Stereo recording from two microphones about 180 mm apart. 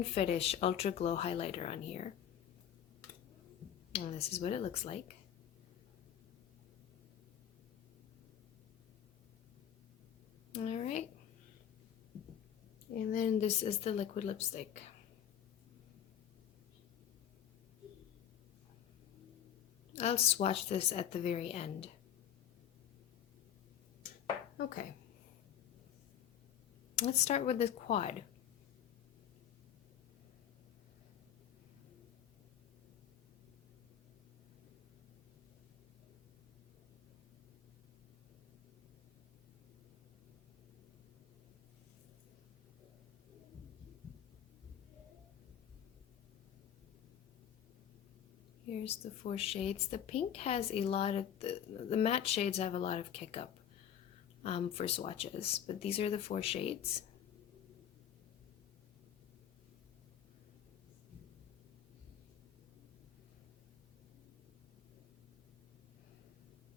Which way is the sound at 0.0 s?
35° left (ahead or behind).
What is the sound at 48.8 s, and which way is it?
A woman's voice, 35° left (ahead or behind).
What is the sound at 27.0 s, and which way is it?
A woman's voice, 40° left (ahead or behind).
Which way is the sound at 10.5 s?
35° left (ahead or behind).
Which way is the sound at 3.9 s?
35° left (ahead or behind).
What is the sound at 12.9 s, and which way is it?
Speech, 50° left (ahead or behind).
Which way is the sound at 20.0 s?
35° left (ahead or behind).